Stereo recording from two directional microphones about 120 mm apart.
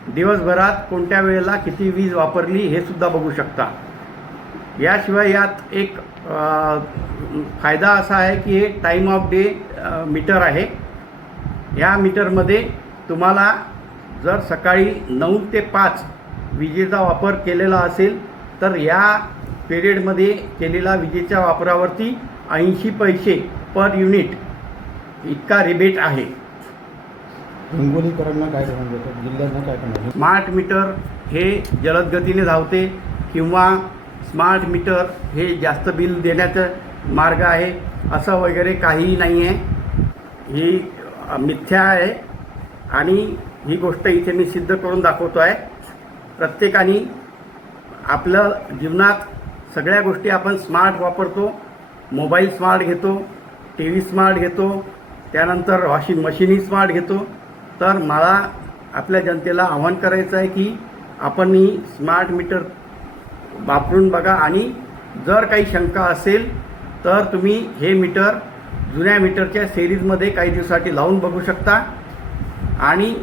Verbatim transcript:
दिवसभरात कोणत्या वेळेला किती वीज वापरली हे सुद्धा बघू शकता। याशिवाय यात एक फायदा असा आहे की हे टाइम ऑफ डे मीटर आहे। या मीटरमध्ये तुम्हाला जर सकाळी नऊ ते पाच विजेचा वापर केलेला असेल तर या पिरियडमध्ये केलेला विजेच्या वापरावरती ऐंशी पैसे पर युनिट इतका रिबेट आहे। हिंगोलीकरांना काय सांगतो, जिल्ह्यांना काय सांगतो? स्मार्ट मीटर हे जलद गतीने धावते किंवा स्मार्ट मीटर हे जास्त बिल देण्याचं मार्ग आहे असं वगैरे काहीही नाही आहे। ही मिथ्या आहे आणि ही गोष्ट इथे मी सिद्ध करून दाखवतो आहे। प्रत्येकाने आपल्या जीवनात सगळ्या गोष्टी आपण स्मार्ट वापरतो, मोबाईल स्मार्ट घेतो, टी व्ही स्मार्ट घेतो, त्यानंतर वॉशिंग मशीनही स्मार्ट घेतो। तर मला आपल्या जनतेला आवाहन करायचं आहे की आपण ही स्मार्ट मीटर वापरून बघा आणि जर काही शंका असेल तर तुम्ही हे मीटर जुन्या मीटरच्या सिरीजमध्ये काही दिवसासाठी लावून बघू शकता आणि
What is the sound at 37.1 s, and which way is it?
A woman's voice, 20° left (ahead or behind).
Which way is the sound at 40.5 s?
20° left (ahead or behind).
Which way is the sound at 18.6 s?
Centre (ahead or behind).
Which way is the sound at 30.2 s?
20° left (ahead or behind).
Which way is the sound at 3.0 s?
5° left (ahead or behind).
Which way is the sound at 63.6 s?
20° left (ahead or behind).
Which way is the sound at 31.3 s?
10° left (ahead or behind).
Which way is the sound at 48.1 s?
15° left (ahead or behind).